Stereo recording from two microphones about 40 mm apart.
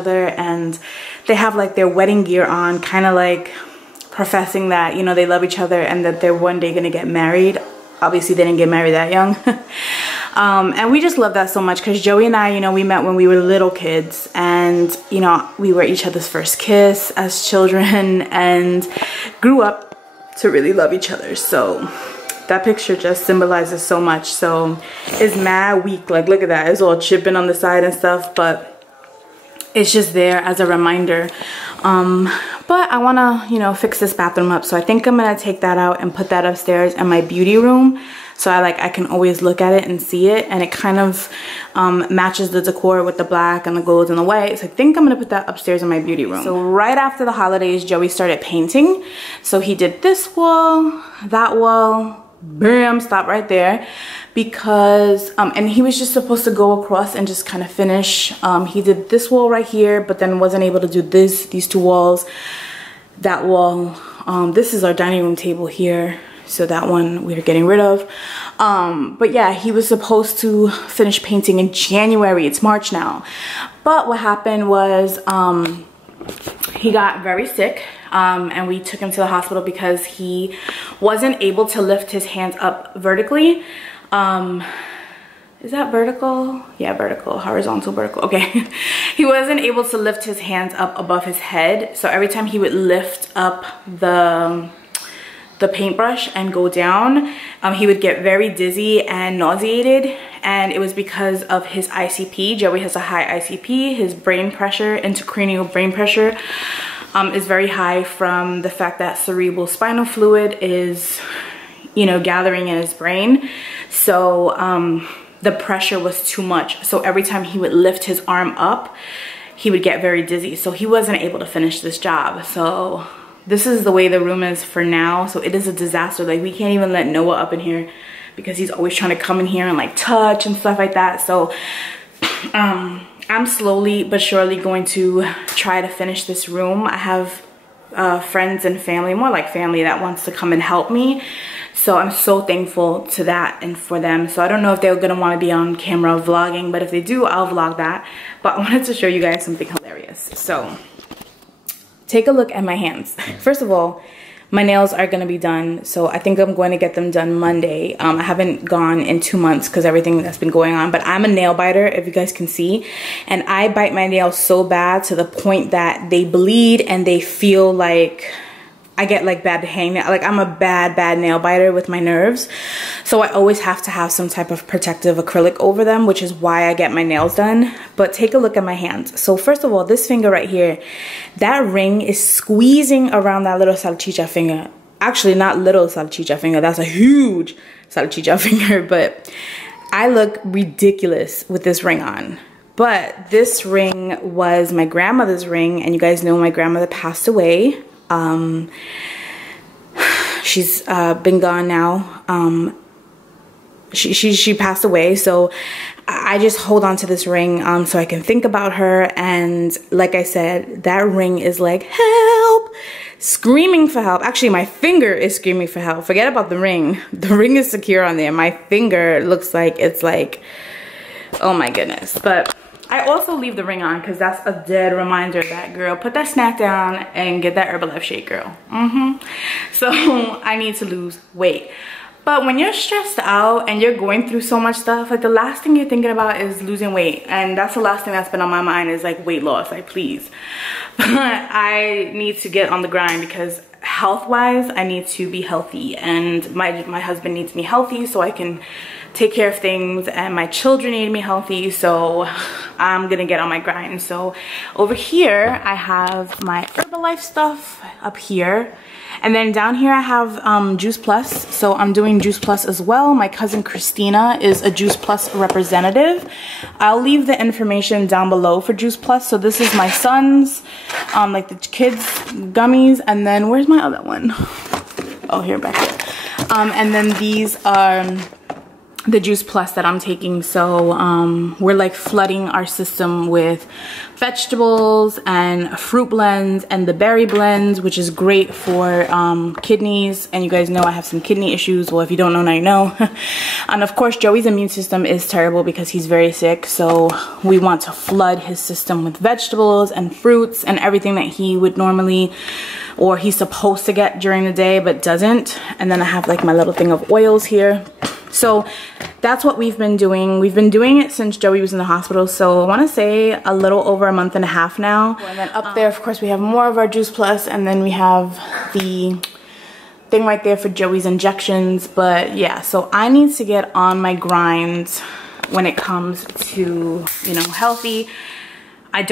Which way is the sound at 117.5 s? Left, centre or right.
Centre.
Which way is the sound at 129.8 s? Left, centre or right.
Right.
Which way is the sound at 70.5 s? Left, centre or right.
Centre.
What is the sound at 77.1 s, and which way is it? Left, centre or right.
A woman's voice, centre.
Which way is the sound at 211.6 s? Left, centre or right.
Centre.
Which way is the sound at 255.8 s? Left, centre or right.
Left.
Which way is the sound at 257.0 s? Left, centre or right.
Centre.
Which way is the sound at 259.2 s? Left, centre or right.
Centre.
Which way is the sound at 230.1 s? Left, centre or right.
Centre.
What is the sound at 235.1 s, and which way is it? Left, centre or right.
A woman's voice, centre.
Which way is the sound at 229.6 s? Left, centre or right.
Left.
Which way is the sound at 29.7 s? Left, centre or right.
Centre.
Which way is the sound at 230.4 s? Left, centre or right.
Centre.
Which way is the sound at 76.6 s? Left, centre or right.
Right.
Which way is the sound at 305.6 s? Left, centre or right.
Centre.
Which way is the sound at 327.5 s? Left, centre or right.
Centre.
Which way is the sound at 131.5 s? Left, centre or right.
Centre.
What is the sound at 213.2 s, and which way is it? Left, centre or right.
Speech, centre.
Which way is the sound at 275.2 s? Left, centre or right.
Centre.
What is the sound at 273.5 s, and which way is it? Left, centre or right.
Speech, centre.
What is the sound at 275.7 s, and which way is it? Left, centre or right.
A woman's voice, centre.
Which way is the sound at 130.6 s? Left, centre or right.
Centre.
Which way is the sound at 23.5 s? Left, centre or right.
Centre.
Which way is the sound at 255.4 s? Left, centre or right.
Left.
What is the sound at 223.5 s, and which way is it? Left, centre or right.
Speech, centre.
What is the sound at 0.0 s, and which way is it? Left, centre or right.
Speech, centre.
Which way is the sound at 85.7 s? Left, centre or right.
Centre.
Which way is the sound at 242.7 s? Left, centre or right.
Centre.